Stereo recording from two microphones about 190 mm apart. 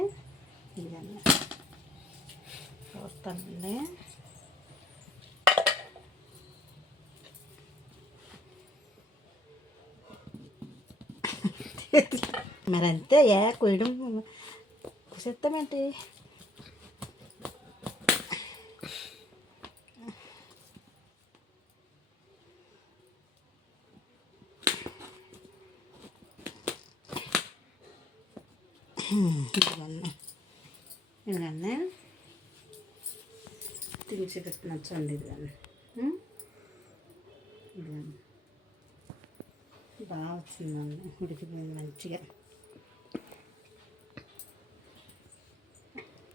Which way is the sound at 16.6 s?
Centre (ahead or behind).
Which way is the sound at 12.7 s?
25° left (ahead or behind).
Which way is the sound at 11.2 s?
15° left (ahead or behind).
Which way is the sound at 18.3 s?
20° left (ahead or behind).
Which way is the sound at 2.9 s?
5° right (ahead or behind).